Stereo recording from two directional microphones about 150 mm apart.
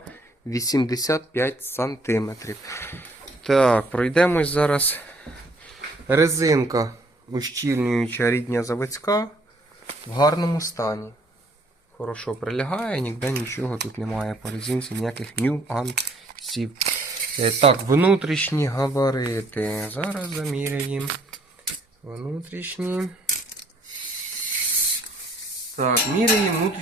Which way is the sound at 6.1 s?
20° right (ahead or behind).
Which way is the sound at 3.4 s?
5° left (ahead or behind).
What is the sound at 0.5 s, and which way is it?
Speech, 25° left (ahead or behind).